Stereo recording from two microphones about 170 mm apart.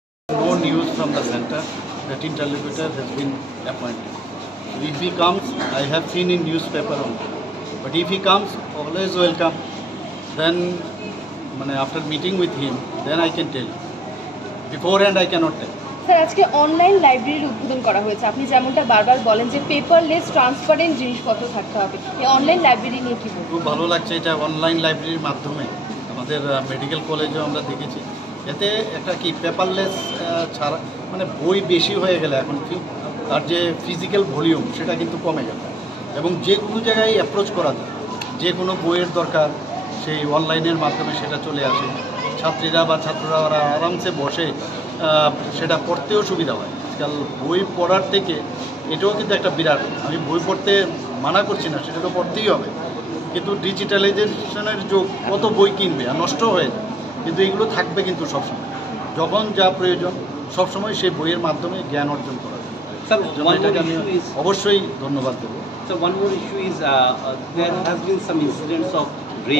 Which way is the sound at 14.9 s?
10° left (ahead or behind).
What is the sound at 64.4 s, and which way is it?
Speech, 10° left (ahead or behind).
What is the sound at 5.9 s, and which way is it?
Speech, 5° left (ahead or behind).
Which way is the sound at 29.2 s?
5° left (ahead or behind).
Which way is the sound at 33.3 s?
5° left (ahead or behind).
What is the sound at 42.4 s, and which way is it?
A man's voice, 10° left (ahead or behind).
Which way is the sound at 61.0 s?
10° left (ahead or behind).